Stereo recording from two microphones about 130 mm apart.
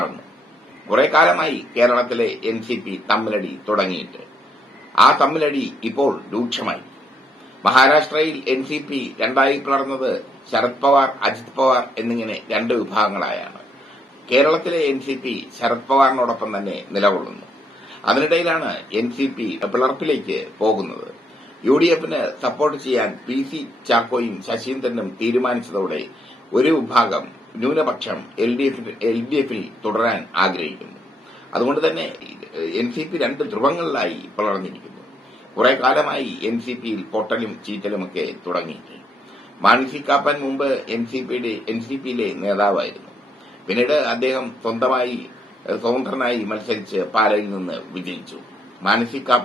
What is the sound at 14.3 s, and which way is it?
Speech, centre (ahead or behind).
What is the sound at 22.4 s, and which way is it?
A man's voice, 10° left (ahead or behind).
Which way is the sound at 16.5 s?
Centre (ahead or behind).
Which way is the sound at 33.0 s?
Centre (ahead or behind).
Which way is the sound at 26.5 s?
Centre (ahead or behind).